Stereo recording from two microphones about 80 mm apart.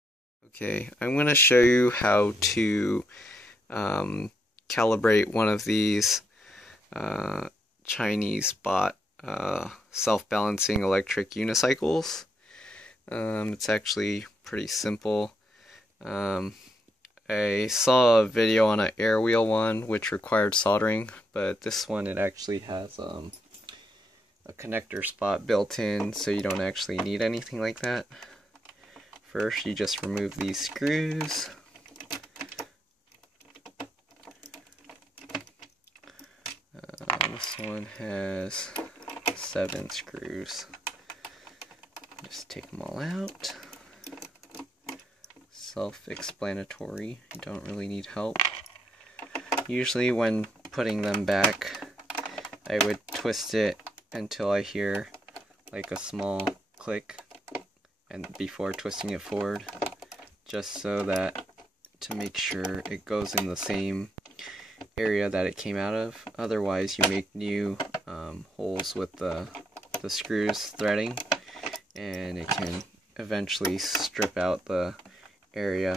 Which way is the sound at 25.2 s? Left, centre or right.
Centre.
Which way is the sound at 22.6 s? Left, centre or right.
Right.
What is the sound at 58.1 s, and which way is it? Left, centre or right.
Speech, centre.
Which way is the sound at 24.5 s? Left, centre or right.
Right.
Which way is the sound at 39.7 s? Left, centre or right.
Centre.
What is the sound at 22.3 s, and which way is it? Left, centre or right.
Speech, right.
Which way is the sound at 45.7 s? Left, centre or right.
Centre.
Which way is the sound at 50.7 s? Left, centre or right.
Centre.